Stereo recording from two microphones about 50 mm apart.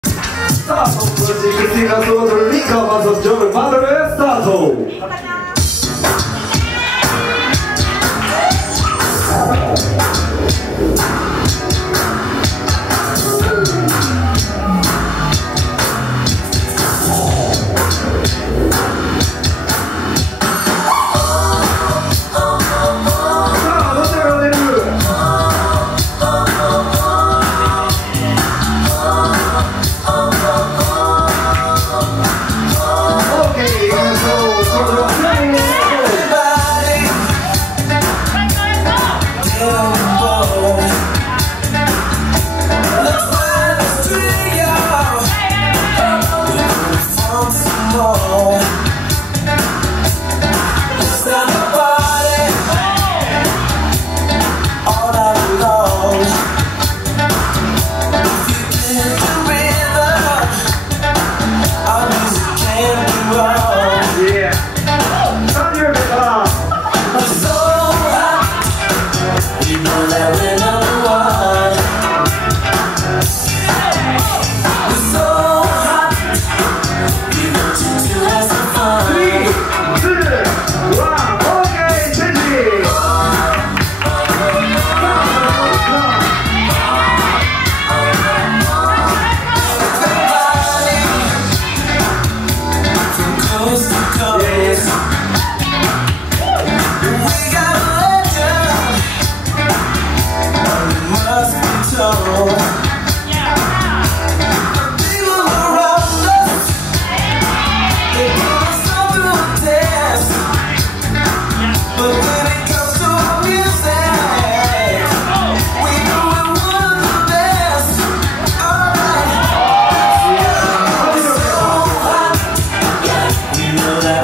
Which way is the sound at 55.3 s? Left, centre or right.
Centre.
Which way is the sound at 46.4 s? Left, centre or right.
Centre.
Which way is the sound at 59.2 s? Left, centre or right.
Centre.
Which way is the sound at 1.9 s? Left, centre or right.
Centre.